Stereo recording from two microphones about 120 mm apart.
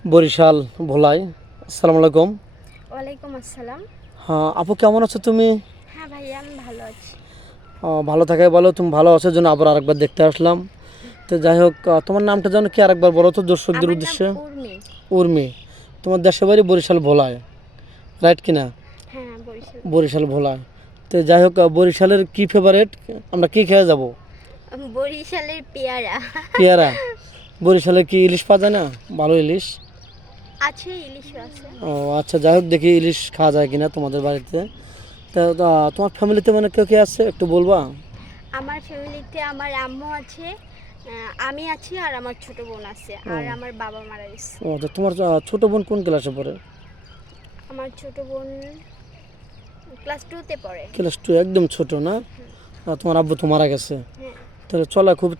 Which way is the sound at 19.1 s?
20° right (ahead or behind).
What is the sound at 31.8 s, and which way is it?
Speech, 65° right (ahead or behind).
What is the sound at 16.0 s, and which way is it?
Speech, 75° right (ahead or behind).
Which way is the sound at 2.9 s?
15° right (ahead or behind).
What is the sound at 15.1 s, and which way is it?
Speech, 65° right (ahead or behind).